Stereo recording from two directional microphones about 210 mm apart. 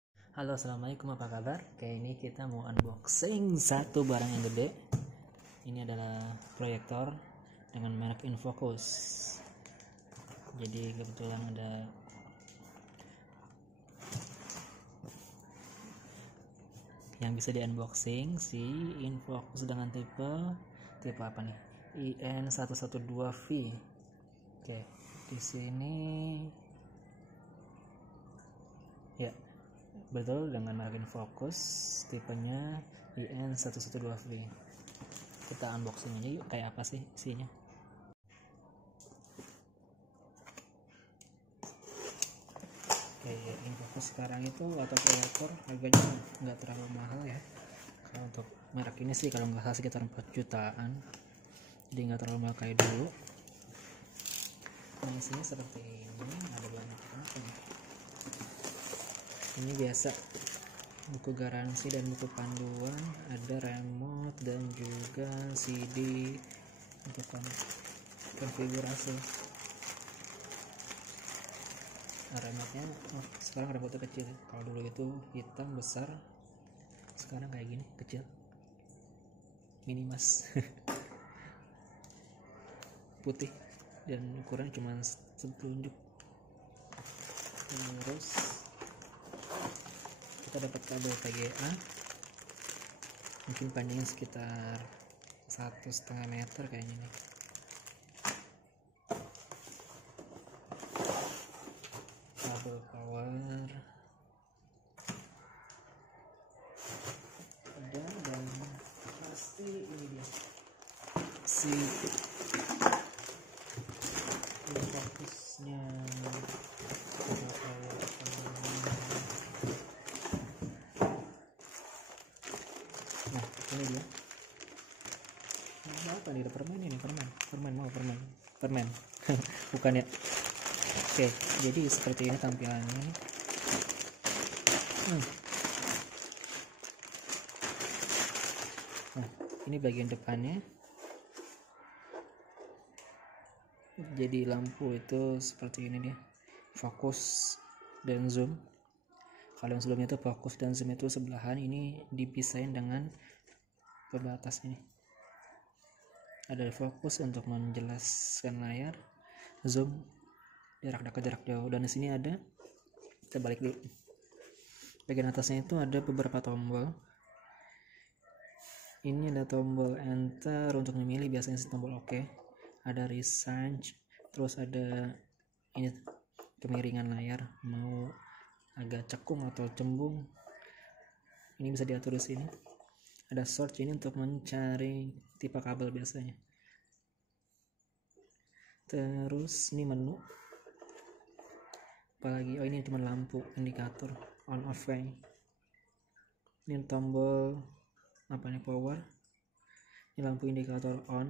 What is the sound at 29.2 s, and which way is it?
Speech, 15° right (ahead or behind).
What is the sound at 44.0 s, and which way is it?
Speech, 50° right (ahead or behind).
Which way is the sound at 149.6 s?
45° right (ahead or behind).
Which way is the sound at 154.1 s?
45° right (ahead or behind).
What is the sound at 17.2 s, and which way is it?
Speech, 30° right (ahead or behind).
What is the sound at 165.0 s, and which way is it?
Speech, 45° right (ahead or behind).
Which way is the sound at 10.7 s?
35° right (ahead or behind).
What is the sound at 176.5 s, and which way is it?
Speech, 45° right (ahead or behind).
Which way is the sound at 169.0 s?
50° right (ahead or behind).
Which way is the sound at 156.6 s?
45° right (ahead or behind).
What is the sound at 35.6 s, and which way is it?
Speech, 20° right (ahead or behind).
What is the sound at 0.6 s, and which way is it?
Speech, 25° right (ahead or behind).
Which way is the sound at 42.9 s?
10° left (ahead or behind).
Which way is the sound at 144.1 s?
45° right (ahead or behind).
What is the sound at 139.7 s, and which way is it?
Speech, 50° right (ahead or behind).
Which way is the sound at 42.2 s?
Centre (ahead or behind).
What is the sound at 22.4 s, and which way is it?
Speech, 10° right (ahead or behind).